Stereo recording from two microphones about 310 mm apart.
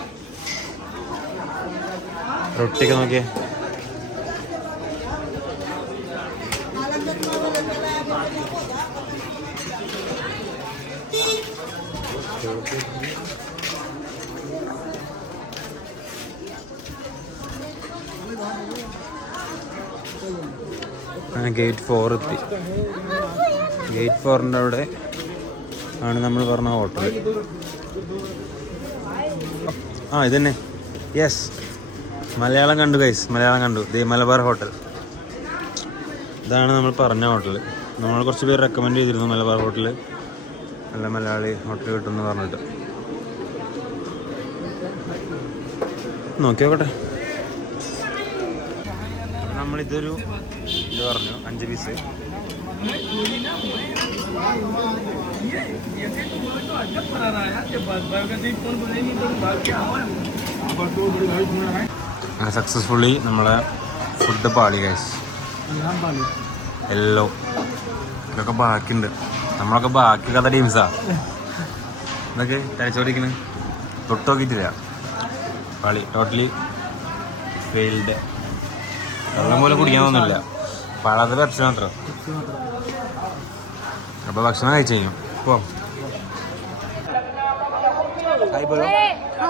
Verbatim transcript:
റൊട്ടിയൊക്കെ നോക്കിയേ. Gate four എത്തി. Gate ഫോറിൻ്റെ അവിടെ ആണ് നമ്മൾ പറഞ്ഞ ഹോട്ടൽ. ആ ഇതന്നെ, യെസ്, മലയാളം കണ്ടു ഗൈസ്, മലയാളം കണ്ടു. ദേ മലബാർ ഹോട്ടൽ, ഇതാണ് നമ്മൾ പറഞ്ഞ ഹോട്ടൽ. നമ്മൾ കുറച്ച് പേര് റെക്കമെൻഡ് ചെയ്തിരുന്നു മലബാർ ഹോട്ടൽ, നല്ല മലയാളി ഹോട്ടൽ കിട്ടുമെന്ന് പറഞ്ഞിട്ട്. നോക്കി നോക്കട്ടെ. നമ്മളിതൊരു ഇത് പറഞ്ഞു, അഞ്ച് പീസ്. അങ്ങനെ സക്സസ്ഫുള്ളി നമ്മളെ ഫുഡ് പാളി ഗൈസ്. എല്ലോ ഇതൊക്കെ ബാക്കിയുണ്ട്. നമ്മളൊക്കെ ബാക്കി കഥ ടീംസാ. ഇതൊക്കെ തലച്ചോടിക്കണ് തൊട്ട് നോക്കിയിട്ടില്ല. പാളി ടോട്ടലി ഫെയിൽഡ്. വെള്ളം പോലെ കുടിക്കാൻ തോന്നുന്നില്ല, പഴയത് പെപ്സി മാത്രം. അപ്പോൾ ഭക്ഷണം കഴിച്ചു കഴിഞ്ഞു. ഇപ്പോൾ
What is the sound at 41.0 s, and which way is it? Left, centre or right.
Speech, centre.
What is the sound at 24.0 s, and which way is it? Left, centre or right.
Speech, centre.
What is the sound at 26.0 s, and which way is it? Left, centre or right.
Speech, centre.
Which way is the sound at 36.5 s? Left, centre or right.
Left.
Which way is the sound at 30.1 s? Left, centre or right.
Centre.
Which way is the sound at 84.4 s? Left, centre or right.
Centre.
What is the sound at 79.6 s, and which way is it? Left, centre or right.
Speech, left.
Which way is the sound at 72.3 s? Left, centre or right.
Centre.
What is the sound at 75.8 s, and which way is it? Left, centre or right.
Speech, centre.